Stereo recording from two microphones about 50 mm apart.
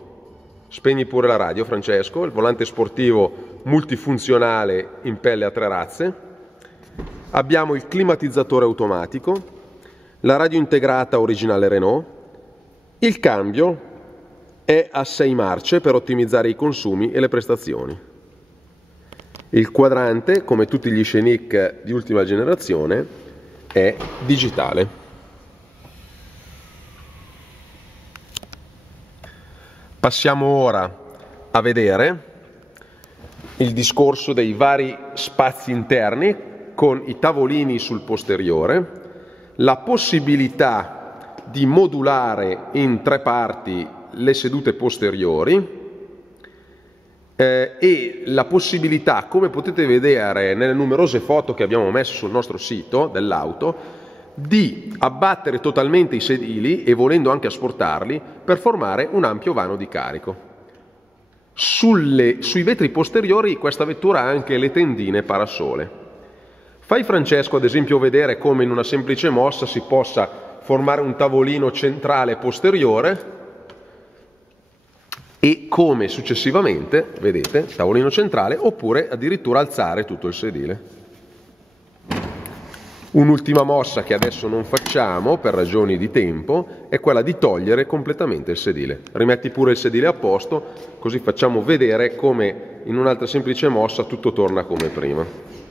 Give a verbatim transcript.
Spegni pure la radio, Francesco. Il volante sportivo multifunzionale in pelle a tre razze. Abbiamo il climatizzatore automatico, la radio integrata originale Renault. Il cambio è a sei marce per ottimizzare i consumi e le prestazioni. Il quadrante, come tutti gli Scenic di ultima generazione, è digitale. Passiamo ora a vedere il discorso dei vari spazi interni con i tavolini sul posteriore, la possibilità di modulare in tre parti le sedute posteriori eh, e la possibilità, come potete vedere nelle numerose foto che abbiamo messo sul nostro sito dell'auto, di abbattere totalmente i sedili e volendo anche asportarli per formare un ampio vano di carico. Sulle, sui vetri posteriori questa vettura ha anche le tendine parasole. Fai Francesco ad esempio vedere come in una semplice mossa si possa formare un tavolino centrale posteriore e come successivamente, vedete, tavolino centrale oppure addirittura alzare tutto il sedile. Un'ultima mossa che adesso non facciamo per ragioni di tempo è quella di togliere completamente il sedile. Rimetti pure il sedile a posto, così facciamo vedere come in un'altra semplice mossa tutto torna come prima.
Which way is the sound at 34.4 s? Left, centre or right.
Centre.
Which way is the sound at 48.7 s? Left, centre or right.
Left.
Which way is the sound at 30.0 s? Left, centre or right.
Left.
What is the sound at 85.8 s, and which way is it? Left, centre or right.
A man's voice, left.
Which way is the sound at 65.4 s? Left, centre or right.
Left.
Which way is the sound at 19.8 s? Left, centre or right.
Left.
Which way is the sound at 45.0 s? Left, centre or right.
Left.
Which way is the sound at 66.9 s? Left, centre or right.
Left.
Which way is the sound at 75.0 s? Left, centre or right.
Left.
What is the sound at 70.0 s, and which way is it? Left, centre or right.
Speech, left.